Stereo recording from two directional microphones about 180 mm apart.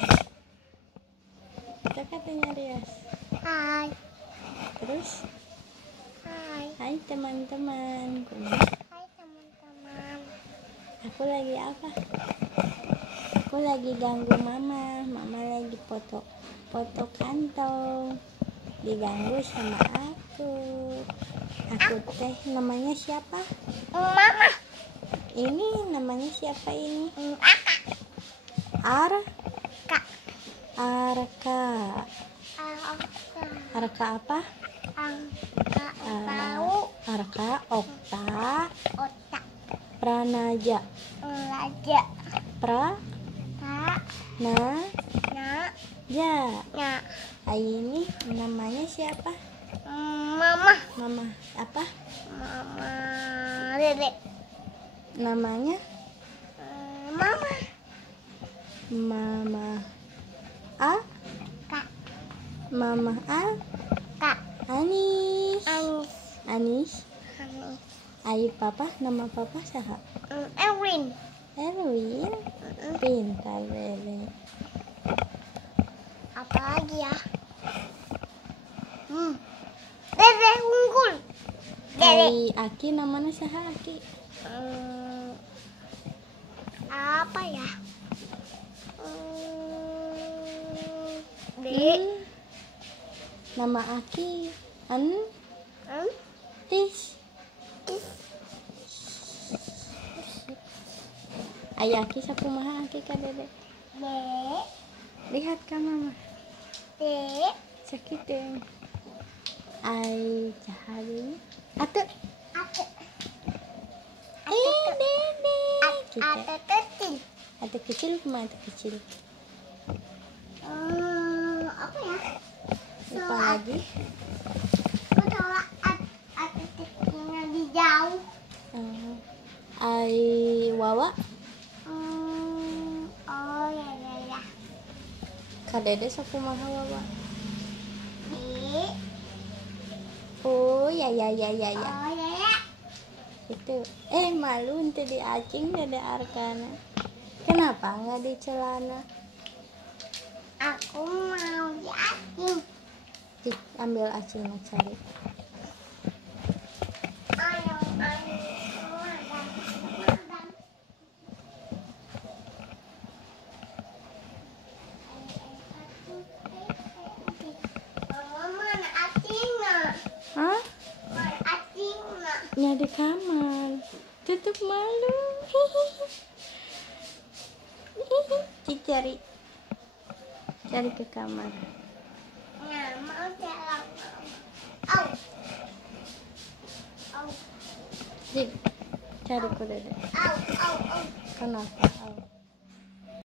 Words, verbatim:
Apa katanya Rias? Hai. Terus? Hai. Hai teman-teman. Hai teman-teman. Aku lagi apa? Aku lagi ganggu mama. Mama lagi foto foto kantong. Diganggu sama aku. Aku teh namanya siapa? Mama. Ini namanya siapa ini? Ar. Arka. Arka apa? Arka tahu. Arka Okta. Okta. Pranaja. Pranaja. Pra. Pra. Na. Na. Ja. Ya. Ini namanya siapa? Mama. Mama apa? Mama Dede. Namanya? Mama. Mama A. Kak. Mama A. Kak. Anis. Anis. Anis. Anis. Ayo papa, nama papa siapa? Erwin. Erwin. Pintar Dede. Apa lagi ya? Hmm. Dede unggul. Dede. Ay, Aki namanya siapa Aki? Hmm. Apa ya? Hmm. Hmm. Nama Aki An. Hmm? Tis. Tis. Ay, Aki siapa maha Aki ka Dede? De. Lihat ka mama. De. Sakit deh. Ay, cahari. Ate. Ate. Eh, Dede. Ate kecil. Ate kecil kemana ate kecil? Uh, apa ya? Apa lagi? Kalau ate kecilnya di jauh. Uh, ay, Wawa. Um, oh ya ya ya. Kak Dede sapu maha Wawa. Oh ya ya ya ya ya. Oh ya ya. Itu. Eh malu ente di acing Dede Arkana. Kenapa nggak di celana? Aku mau di acing. Di, ambil acing cari. Ayo ayo. Nya di kamar, tutup malu. Cari, cari ke kamar. Ya, mau jalan. Oh, oh. Cari ke Dede. Oh, oh, oh. Kenapa? Oh.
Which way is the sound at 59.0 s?
15° right (ahead or behind).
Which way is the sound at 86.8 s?
10° right (ahead or behind).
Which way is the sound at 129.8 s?
25° right (ahead or behind).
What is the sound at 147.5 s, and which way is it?
A child's voice, 20° right (ahead or behind).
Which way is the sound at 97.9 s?
15° right (ahead or behind).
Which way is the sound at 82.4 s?
30° right (ahead or behind).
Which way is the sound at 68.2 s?
20° right (ahead or behind).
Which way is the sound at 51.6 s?
40° right (ahead or behind).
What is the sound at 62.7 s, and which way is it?
A woman's voice, 20° right (ahead or behind).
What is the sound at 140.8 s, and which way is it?
A child's voice, 20° right (ahead or behind).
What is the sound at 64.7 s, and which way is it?
Child singing, 25° right (ahead or behind).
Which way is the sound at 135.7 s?
20° right (ahead or behind).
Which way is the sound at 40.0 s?
5° right (ahead or behind).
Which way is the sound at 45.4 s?
5° left (ahead or behind).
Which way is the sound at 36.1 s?
5° right (ahead or behind).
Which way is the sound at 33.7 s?
10° right (ahead or behind).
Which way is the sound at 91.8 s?
10° right (ahead or behind).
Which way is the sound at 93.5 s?
25° right (ahead or behind).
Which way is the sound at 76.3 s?
20° right (ahead or behind).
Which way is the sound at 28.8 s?
20° right (ahead or behind).